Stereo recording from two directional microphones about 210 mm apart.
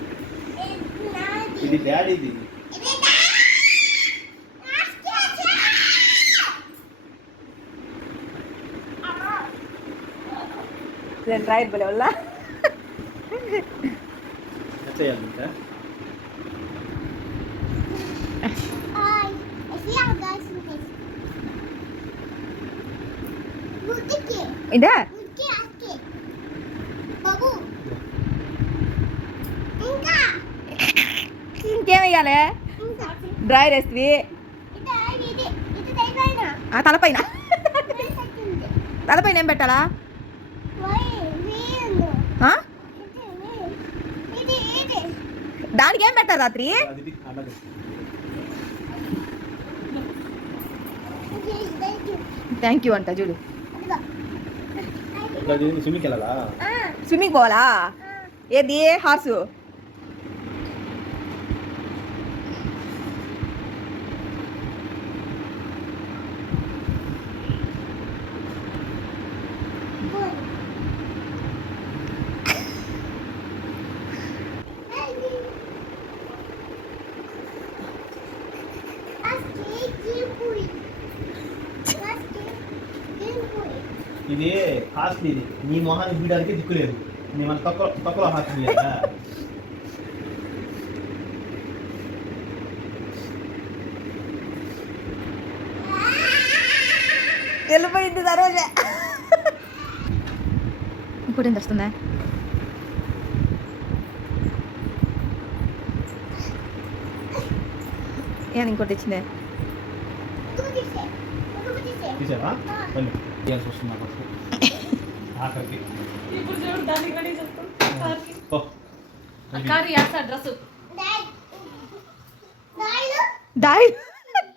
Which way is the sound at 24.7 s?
10° left (ahead or behind).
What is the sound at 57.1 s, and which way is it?
A woman's voice, 10° right (ahead or behind).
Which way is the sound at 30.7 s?
Centre (ahead or behind).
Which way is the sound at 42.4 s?
20° left (ahead or behind).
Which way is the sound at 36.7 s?
10° left (ahead or behind).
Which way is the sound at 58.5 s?
Centre (ahead or behind).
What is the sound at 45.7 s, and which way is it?
A woman's voice, 15° left (ahead or behind).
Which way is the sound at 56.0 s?
20° left (ahead or behind).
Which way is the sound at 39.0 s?
15° left (ahead or behind).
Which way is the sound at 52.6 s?
Centre (ahead or behind).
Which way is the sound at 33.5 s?
10° left (ahead or behind).